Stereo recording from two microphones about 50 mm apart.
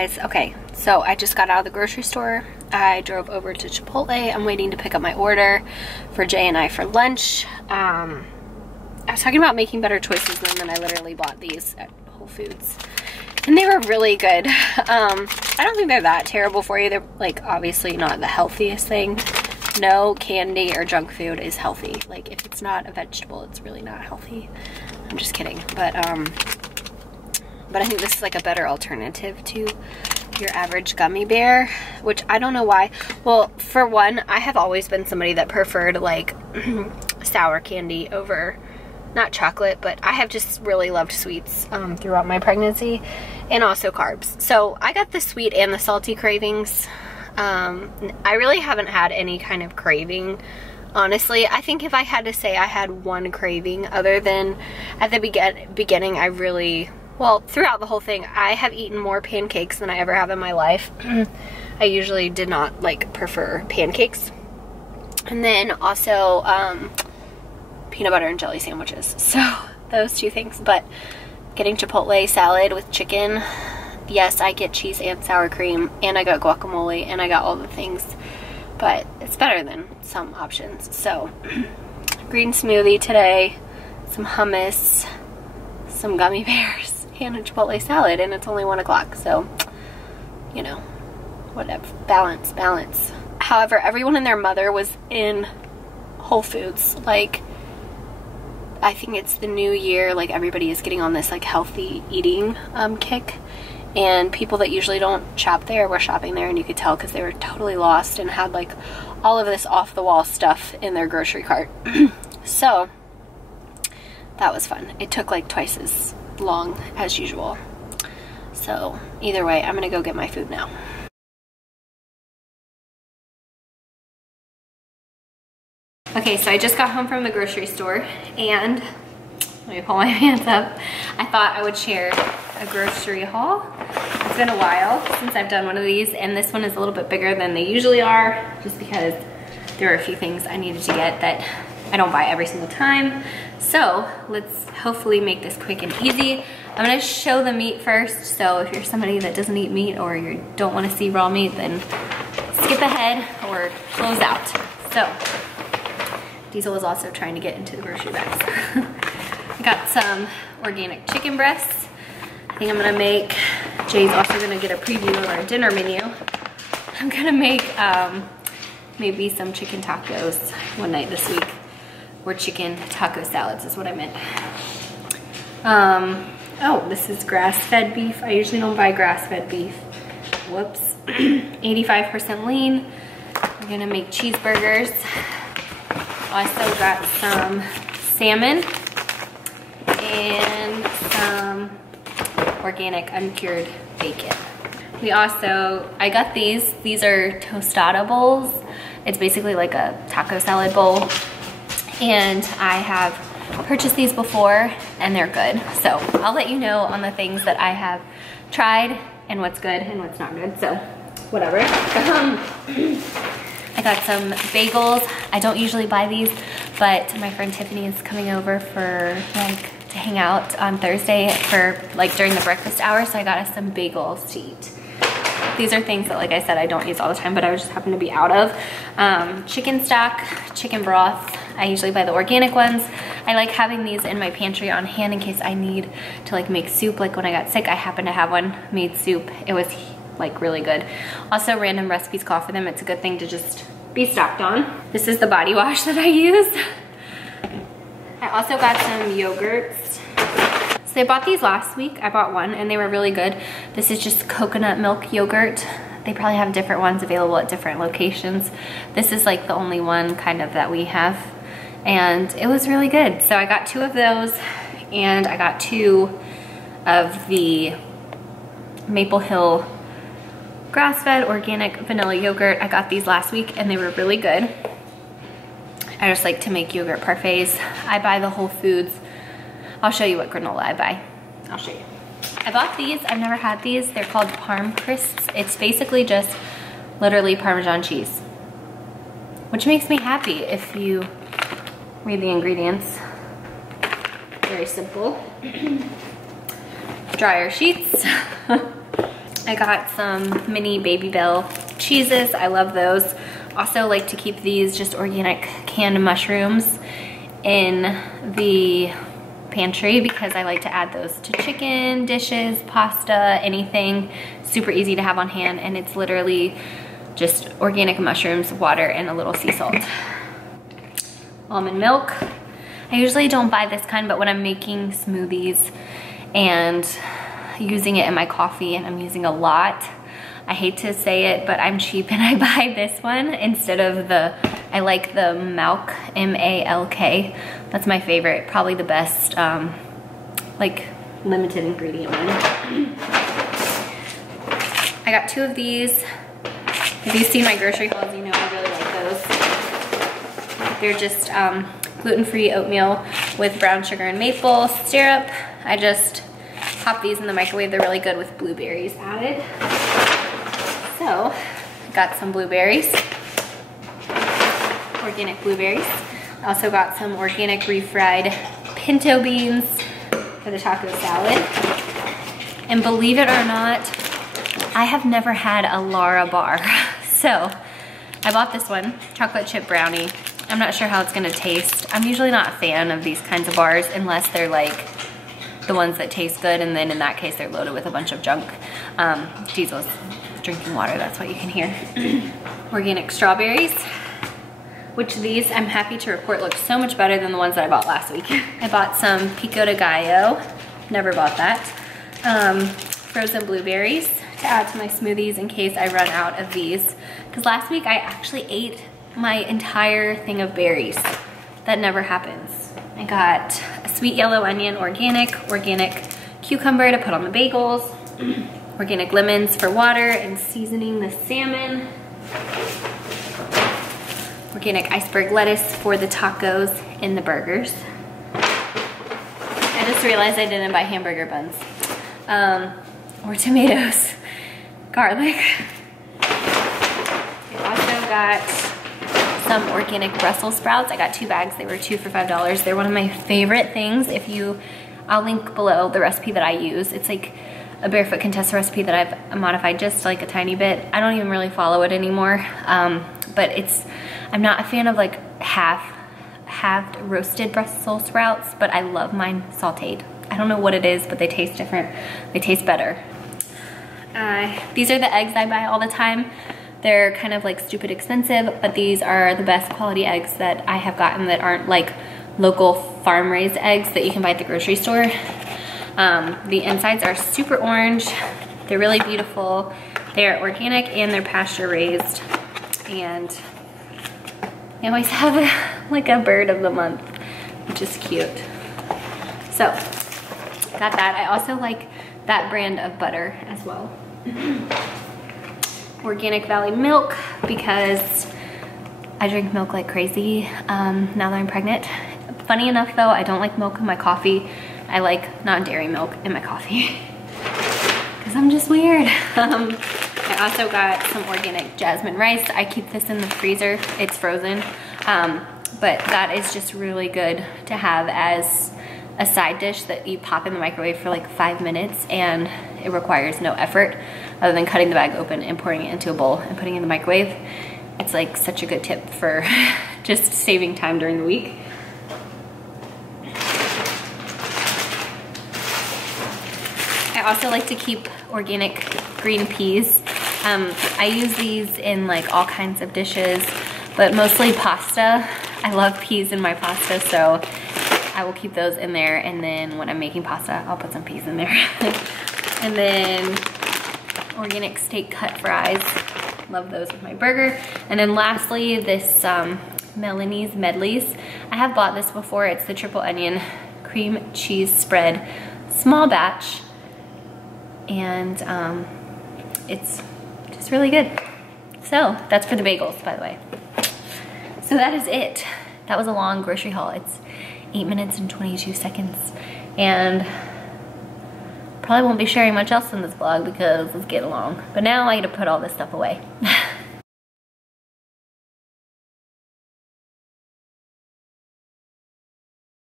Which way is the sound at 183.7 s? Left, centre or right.
Centre.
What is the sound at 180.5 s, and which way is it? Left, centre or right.
A woman's voice, centre.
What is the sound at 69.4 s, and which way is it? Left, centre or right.
Speech, left.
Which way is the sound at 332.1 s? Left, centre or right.
Centre.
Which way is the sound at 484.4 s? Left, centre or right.
Centre.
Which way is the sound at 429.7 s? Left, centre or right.
Centre.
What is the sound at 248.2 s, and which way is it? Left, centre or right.
A woman's voice, centre.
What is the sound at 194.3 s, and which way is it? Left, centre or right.
Speech, right.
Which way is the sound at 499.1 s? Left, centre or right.
Centre.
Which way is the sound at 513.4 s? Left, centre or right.
Centre.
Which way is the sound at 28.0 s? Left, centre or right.
Centre.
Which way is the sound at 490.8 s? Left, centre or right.
Centre.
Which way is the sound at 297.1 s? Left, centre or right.
Centre.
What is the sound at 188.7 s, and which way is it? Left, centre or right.
Crumpling, right.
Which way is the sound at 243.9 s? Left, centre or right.
Centre.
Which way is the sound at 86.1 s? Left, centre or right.
Centre.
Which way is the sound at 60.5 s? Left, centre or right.
Left.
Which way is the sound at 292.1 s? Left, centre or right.
Left.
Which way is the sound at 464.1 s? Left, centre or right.
Centre.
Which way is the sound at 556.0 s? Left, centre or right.
Centre.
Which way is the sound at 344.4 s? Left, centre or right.
Centre.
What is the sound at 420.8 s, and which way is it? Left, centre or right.
Speech, centre.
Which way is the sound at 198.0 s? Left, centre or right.
Centre.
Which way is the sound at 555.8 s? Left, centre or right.
Right.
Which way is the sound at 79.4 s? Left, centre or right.
Centre.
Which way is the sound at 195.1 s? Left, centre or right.
Centre.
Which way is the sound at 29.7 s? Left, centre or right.
Left.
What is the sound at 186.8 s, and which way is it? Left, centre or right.
Speech, centre.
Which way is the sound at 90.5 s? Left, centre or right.
Centre.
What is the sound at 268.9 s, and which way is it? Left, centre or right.
A woman's voice, centre.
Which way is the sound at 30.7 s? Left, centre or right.
Centre.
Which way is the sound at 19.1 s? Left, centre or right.
Left.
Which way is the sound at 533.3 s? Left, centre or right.
Centre.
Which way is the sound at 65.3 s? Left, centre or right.
Centre.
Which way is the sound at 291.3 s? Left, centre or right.
Centre.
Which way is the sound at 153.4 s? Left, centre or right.
Centre.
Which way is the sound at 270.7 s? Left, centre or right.
Centre.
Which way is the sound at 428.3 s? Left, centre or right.
Centre.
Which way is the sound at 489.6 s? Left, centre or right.
Centre.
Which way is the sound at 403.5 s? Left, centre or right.
Centre.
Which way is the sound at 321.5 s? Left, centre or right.
Centre.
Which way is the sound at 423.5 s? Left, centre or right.
Centre.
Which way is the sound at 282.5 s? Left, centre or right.
Centre.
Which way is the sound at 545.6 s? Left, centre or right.
Centre.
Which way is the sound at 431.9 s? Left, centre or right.
Centre.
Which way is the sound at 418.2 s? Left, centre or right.
Centre.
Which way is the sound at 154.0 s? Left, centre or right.
Centre.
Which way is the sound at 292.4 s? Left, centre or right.
Left.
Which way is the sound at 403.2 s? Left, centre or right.
Right.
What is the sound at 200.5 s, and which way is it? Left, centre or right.
A woman's voice, centre.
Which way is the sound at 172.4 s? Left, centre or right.
Centre.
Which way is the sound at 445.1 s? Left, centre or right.
Centre.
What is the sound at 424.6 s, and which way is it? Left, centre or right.
A woman's voice, centre.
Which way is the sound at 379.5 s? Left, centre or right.
Centre.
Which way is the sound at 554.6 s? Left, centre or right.
Centre.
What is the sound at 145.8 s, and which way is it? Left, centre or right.
A woman's voice, centre.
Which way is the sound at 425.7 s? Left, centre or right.
Centre.